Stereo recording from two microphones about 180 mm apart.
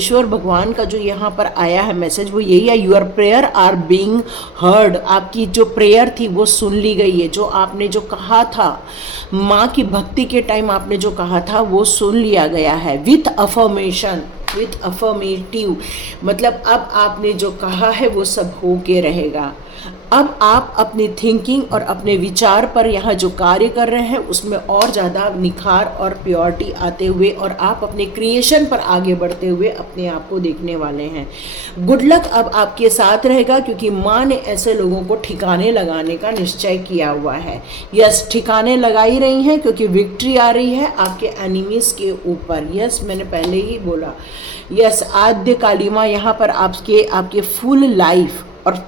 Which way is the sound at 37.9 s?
35° right (ahead or behind).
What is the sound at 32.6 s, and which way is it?
A woman's voice, 40° right (ahead or behind).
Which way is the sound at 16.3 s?
45° right (ahead or behind).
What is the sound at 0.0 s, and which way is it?
A woman's voice, 40° right (ahead or behind).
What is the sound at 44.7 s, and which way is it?
A woman's voice, 35° right (ahead or behind).